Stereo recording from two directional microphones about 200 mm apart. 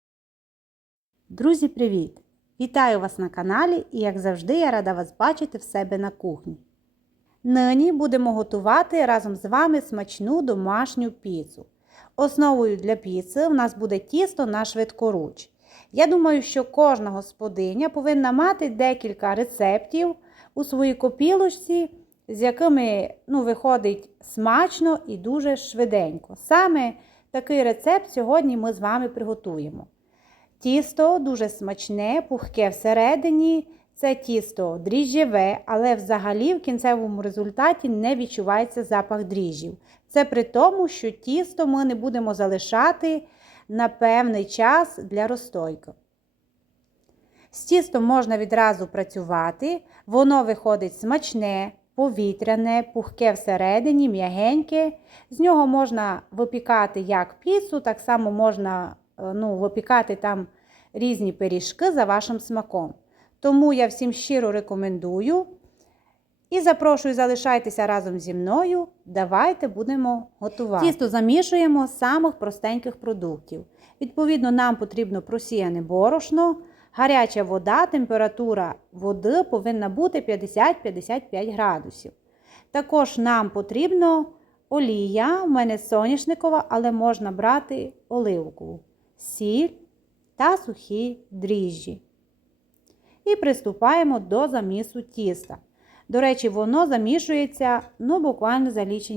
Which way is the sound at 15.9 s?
20° left (ahead or behind).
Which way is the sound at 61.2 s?
20° left (ahead or behind).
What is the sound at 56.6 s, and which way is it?
A woman's voice, 20° left (ahead or behind).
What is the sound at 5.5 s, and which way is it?
A woman's voice, 15° left (ahead or behind).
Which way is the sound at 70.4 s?
Centre (ahead or behind).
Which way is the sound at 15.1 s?
Centre (ahead or behind).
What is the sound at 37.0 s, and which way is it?
Speech, 5° left (ahead or behind).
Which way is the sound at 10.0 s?
20° left (ahead or behind).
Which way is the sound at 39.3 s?
20° left (ahead or behind).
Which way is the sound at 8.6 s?
Centre (ahead or behind).